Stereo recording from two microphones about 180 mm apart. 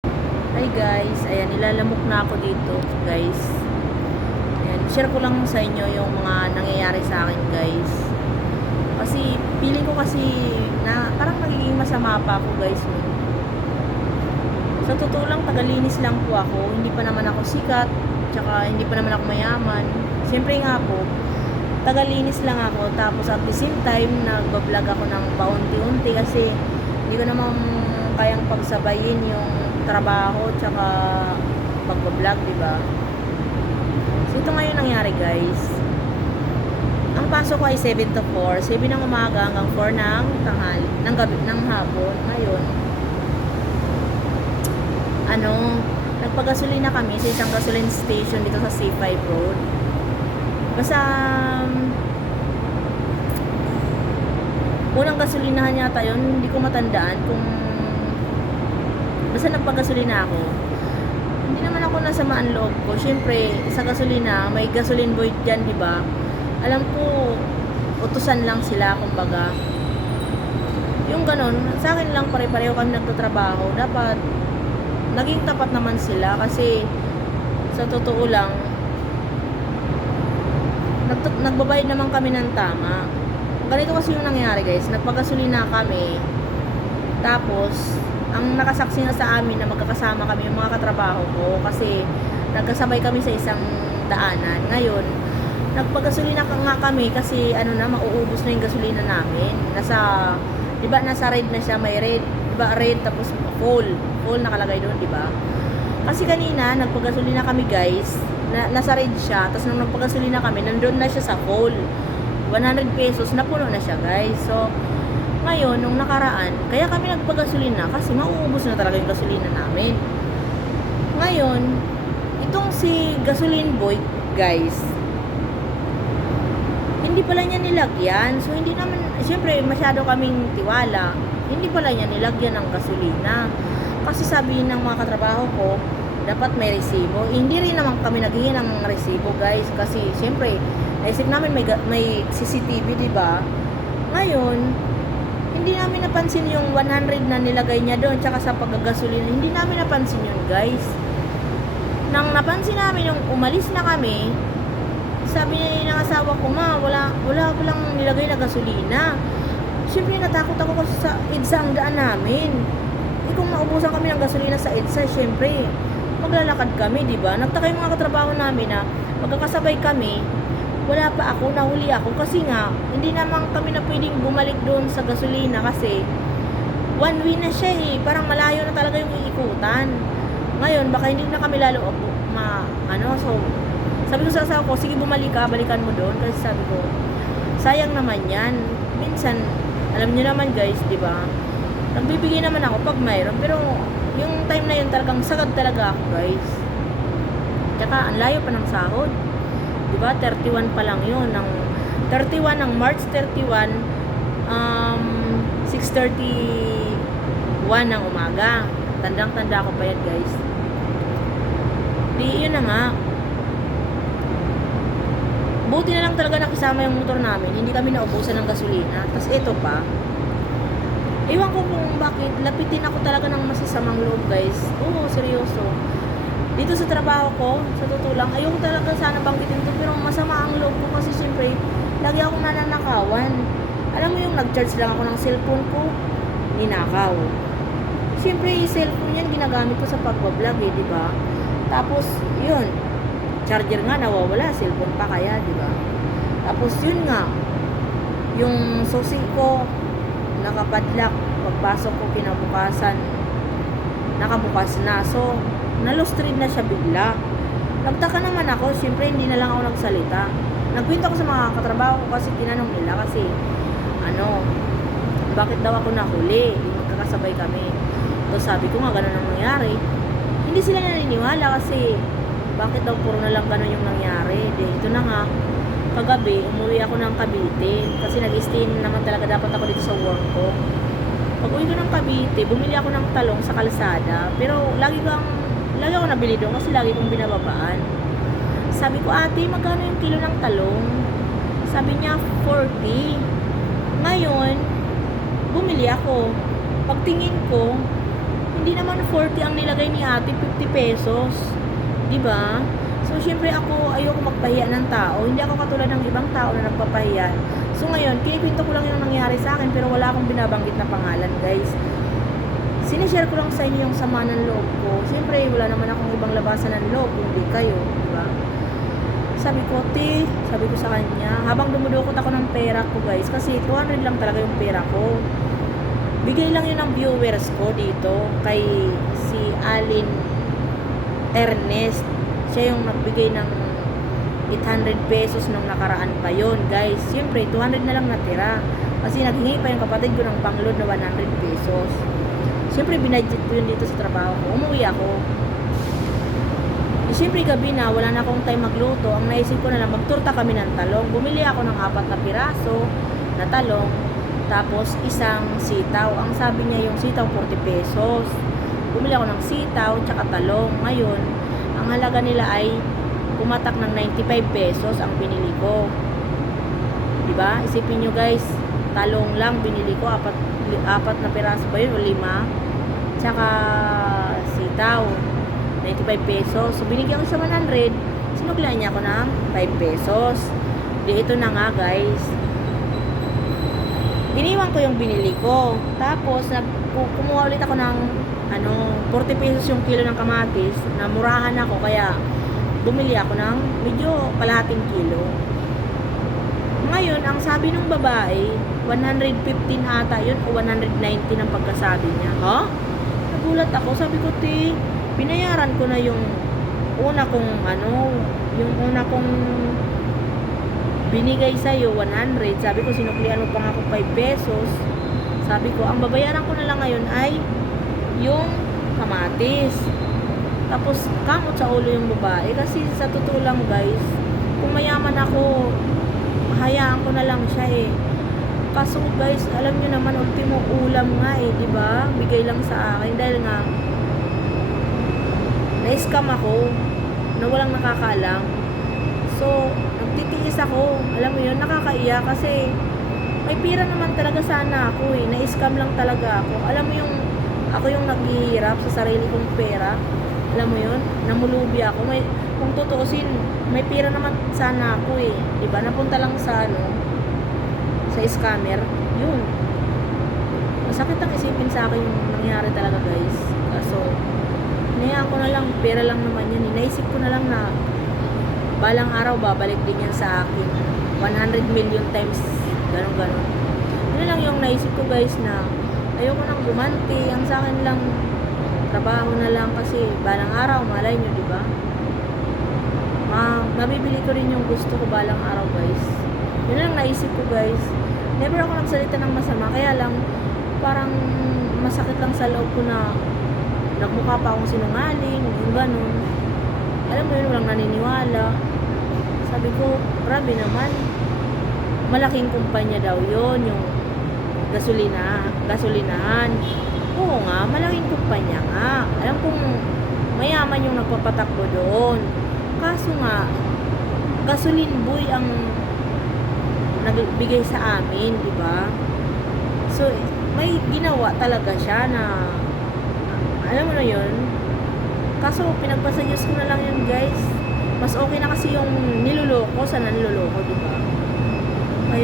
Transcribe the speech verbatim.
Hi guys, ayan, nilalamok na ako dito guys. Ayan, share ko lang sa inyo yung mga nangyayari sa akin guys. Kasi feeling ko kasi na parang magiging masama pa ako guys. Sa totoo lang, tagalinis lang po ako. Hindi pa naman ako sikat, tsaka hindi pa naman ako mayaman. Siyempre nga po, tagalinis lang ako. Tapos at the same time, nag-vlog ako ng paunti-unti kasi hindi ko naman kayang pagsabayin yung trabaho tsaka pag-vlog, diba? So ito ngayon nangyari guys. Ang pasok ko ay seven to four, seven ng umaga hanggang four ng tanghali, ng gabi, ng hapon. Ngayon, ano, nagpagasolina kami sa isang gasoline station dito sa C five Road. Basta um, unang gasolinahan yata yun, hindi ko matandaan kung basta nagpagasolina ako. Hindi naman ako nasamaan loob ko. Siyempre, sa gasolina, may gasoline void dyan, di ba? Alam ko, utusan lang sila, kumbaga. Yung ganon, sa akin lang pare-pareho kami nagtatrabaho. Dapat, naging tapat naman sila kasi, sa totoo lang, nagbabayad naman kami ng tama. Ganito kasi yung nangyari guys. Nagpagasolina kami. Tapos, ang nakasaksi na sa amin na magkakasama kami yung mga katrabaho ko kasi nagkasabay kami sa isang daanan. Ngayon, nagpagasolina nga kami kasi ano na, mauubos na yung gasolina namin. Nasa, di ba nasa red na siya, may red, di ba red tapos full, full nakalagay doon, di ba? Kasi kanina, nagpagasolina kami guys, na, nasa red siya, tapos nung nagpagasolina kami, nandun na siya sa full. one hundred pesos, napuno na siya guys. So, ngayon, nung nakaraan, kaya kami nagpagasolina kasi mauubos na talaga yung gasolina namin. Ngayon, itong si gasoline boy, guys, hindi pala niya nilagyan. So, hindi naman, siyempre, masyado kaming tiwala. Hindi pala niya nilagyan ng gasolina. Kasi sabi ng mga katrabaho ko, dapat may resibo. Hindi rin naman kami naghingi ng resibo, guys. Kasi, siyempre, naisip namin may, may C C T V, diba? Ngayon, hindi namin napansin yung one hundred na nilagay niya doon tsaka sa paggagasolina. Hindi namin napansin yun guys. Nang napansin namin yung umalis na kami, sabi niya ng asawa ko, ma, wala, wala palang nilagay na gasolina. Siyempre natakot ako kasi sa EDSA ang daan namin. E kung maubusan kami ng gasolina sa EDSA, siyempre maglalakad kami, diba? Nagtaka yung mga katrabaho namin na magkakasabay kami. Wala pa ako, nahuli ako kasi nga hindi naman kami na pwedeng bumalik doon sa gasolina kasi one way na siya eh, parang malayo na talaga yung iikutan. Ngayon baka hindi na kami lalo ma, ano, so sabi ko sa asawa ko, sige bumalik ka, balikan mo doon kasi sabi ko, sayang naman yan. Minsan, alam niyo naman guys, di ba? Nagbibigay naman ako pag mayroon, pero yung time na yun talagang sagad talaga ako guys. Tsaka ang layo pa ng sahod. Diba? thirty-one pa lang yun. Ng thirty-one, ng March thirty-one, um, six thirty-one ng umaga. Tandang-tanda ko pa yan, guys. Di, yun na nga. Buti na lang talaga nakisama yung motor namin. Hindi kami naubusan ng gasolina. Tapos ito pa. Ewan ko kung bakit. Lapitin ako talaga ng masasamang loob, guys. Oo, seryoso. Dito sa trabaho ko, sa totoo lang, ayoko talaga sana banggitin to, pero masama ang loob ko kasi siyempre, lagi akong nananakawan. Alam mo yung nag-charge lang ako ng cellphone ko, ninakaw. Siyempre, yung cellphone yan, ginagamit ko sa pag-vlog eh, di ba? Tapos, yun, charger nga, nawawala, cellphone pa kaya, di ba? Tapos, yun nga, yung susi ko, nakapadlock, pagpasok ko kinabukasan, nakabukas na. So, na-lost read na siya bigla. Nagtaka naman ako, siyempre hindi na lang ako nagsalita. Nagkwento ako sa mga katrabaho ko kasi tinanong nila kasi ano, bakit daw ako nahuli? Magkakasabay kami. So sabi ko nga, ganun ang nangyari. Hindi sila naniniwala kasi Bakit daw puro na lang ganun yung nangyari? De, ito na nga, kagabi, umuwi ako ng Cavite. Kasi nag-stay naman talaga dapat ako dito sa work ko. Pag uwi ko ng Cavite, bumili ako ng talong sa kalsada. Pero lagi kang, lagi ako nabili doon kasi lagi kong binababaan. Sabi ko, ate, magkano yung kilo ng talong? Sabi niya, forty. Ngayon, bumili ako. Pagtingin ko, hindi naman forty ang nilagay ni ate, fifty pesos. Diba? So, syempre ako, ayoko magpahiya ng tao. Hindi ako katulad ng ibang tao na nagpapahiya. So, ngayon, kinikwento ko lang yung nangyari sa akin, pero wala akong binabanggit na pangalan, guys. Sinishare ko lang sa inyo yung sama ng loob ko. Syempre, wala naman akong ibang labasan ng loob, hindi kayo, diba? Sabi ko, te, sabi ko sa kanya, habang dumudukot ako ng pera ko, guys, kasi two hundred lang talaga yung pera ko. Bigay lang yun ng viewers ko dito kay si Alin Ernest. Siya yung nagbigay ng eight hundred pesos nung nakaraan pa yon, guys. Siyempre, two hundred na lang natira. Kasi naghingi pa yung kapatid ko ng pangload na one hundred pesos. Siyempre, binudget ko yun dito sa trabaho ko. Umuwi ako. E, siyempre, gabi na, wala na akong time magluto. Ang naisip ko na lang, magturta kami ng talong. Bumili ako ng apat na piraso na talong. Tapos, isang sitaw. Ang sabi niya yung sitaw, forty pesos. Bumili ako ng sitaw, tsaka talong. Ngayon, ang halaga nila ay pumatak ng ninety-five pesos ang binili ko. Diba? Isipin nyo, guys, talong lang binili ko. Apat, apat na piraso ba yun? O lima. Tsaka sitaw, ninety-five pesos. So, binigyan ko sa one hundred. Sinuklaan niya ako ng five pesos. Di, ito na nga, guys. Iniwan ko yung binili ko. Tapos, kumuha ulit ako ng ano, forty pesos yung kilo ng kamatis. Namurahan ako, kaya bumili ako ng medyo kalahating kilo. Ngayon, ang sabi ng babae, one hundred fifteen ata yun o one hundred nineteen ang pagkasabi niya. Ha? Nagulat ako. Sabi ko, te, binayaran ko na yung una kong ano, yung una kong binigay sa'yo, one hundred. Sabi ko, sinuklian mo pa nga ako five pesos. Sabi ko, ang babayaran ko na lang ngayon ay yung kamatis. Tapos, kamot sa ulo yung babae. Kasi sa totoo lang, guys, kung mayaman ako, hayaan ko na lang siya eh. Kaso, guys, alam nyo naman, ultimo ulam nga eh, diba? Bigay lang sa akin. Dahil nga, na-scam ako na walang nakakaalam. So, nagtitiis ako. Alam mo yun, nakakaiyak kasi may pira naman talaga sana ako eh. Na-scam lang talaga ako. Alam mo yung, ako yung naghihirap sa sarili kong pera. Alam mo yun, namulubi ako. May, kung tutuusin, may pira naman sana ako eh. Diba? Napunta lang sa ano, sa scammer. Yun. Masakit ang isipin sa akin yung nangyari talaga, guys. So, hinayaan ko na lang, pera lang naman yun. Naisip ko na lang na balang araw babalik din yan sa akin. one hundred million times ganon ganon. Yun lang yung naisip ko, guys, na ayoko nang gumanti. Ang sa akin lang, trabaho na lang kasi balang araw, malay nyo, diba? Ma mabibili ko rin yung gusto ko balang araw, guys. Yun lang naisip ko, guys. Never ako nagsalita ng masama. Kaya lang, parang masakit lang sa loob ko na nagmukha pa akong sinungaling, yung ganon. Alam mo yun, walang naniniwala. Sabi ko, grabe naman. Malaking kumpanya daw yun, yung gasolina, gasolinahan. Oo nga, malaking kumpanya nga. Alam kong mayaman yung nagpapatakbo doon. Kaso nga, gasoline boy ang nagbigay sa amin, di ba? So, may ginawa talaga siya na, alam mo na yun, kaso pinagpasayos ko na lang yun, guys. Mas okay na kasi yung niluloko sa nanluloko, di ba?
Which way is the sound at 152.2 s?
10° left (ahead or behind).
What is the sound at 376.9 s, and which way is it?
A woman's voice, 15° left (ahead or behind).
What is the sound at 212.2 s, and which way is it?
A woman's voice, 10° left (ahead or behind).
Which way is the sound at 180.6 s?
15° left (ahead or behind).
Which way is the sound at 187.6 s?
10° left (ahead or behind).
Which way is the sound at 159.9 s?
20° left (ahead or behind).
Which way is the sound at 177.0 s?
10° left (ahead or behind).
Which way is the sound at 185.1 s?
10° left (ahead or behind).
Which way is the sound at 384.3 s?
10° left (ahead or behind).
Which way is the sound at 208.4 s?
10° left (ahead or behind).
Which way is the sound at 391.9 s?
10° left (ahead or behind).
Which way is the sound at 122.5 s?
15° left (ahead or behind).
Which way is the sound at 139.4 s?
15° left (ahead or behind).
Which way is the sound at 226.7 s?
15° left (ahead or behind).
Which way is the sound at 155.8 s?
15° left (ahead or behind).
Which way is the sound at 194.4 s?
15° left (ahead or behind).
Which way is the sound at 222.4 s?
15° left (ahead or behind).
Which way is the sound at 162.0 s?
10° left (ahead or behind).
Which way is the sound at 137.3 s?
15° left (ahead or behind).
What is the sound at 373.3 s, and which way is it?
A woman's voice, 10° left (ahead or behind).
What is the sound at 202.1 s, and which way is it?
Speech, 10° left (ahead or behind).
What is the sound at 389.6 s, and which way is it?
A woman's voice, 10° left (ahead or behind).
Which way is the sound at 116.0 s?
10° left (ahead or behind).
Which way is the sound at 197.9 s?
15° left (ahead or behind).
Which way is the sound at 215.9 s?
10° left (ahead or behind).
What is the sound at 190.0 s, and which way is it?
Speech, 10° left (ahead or behind).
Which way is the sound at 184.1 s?
10° left (ahead or behind).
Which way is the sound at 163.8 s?
15° left (ahead or behind).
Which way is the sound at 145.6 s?
15° left (ahead or behind).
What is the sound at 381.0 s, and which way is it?
A woman's voice, 10° left (ahead or behind).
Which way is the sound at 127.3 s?
10° left (ahead or behind).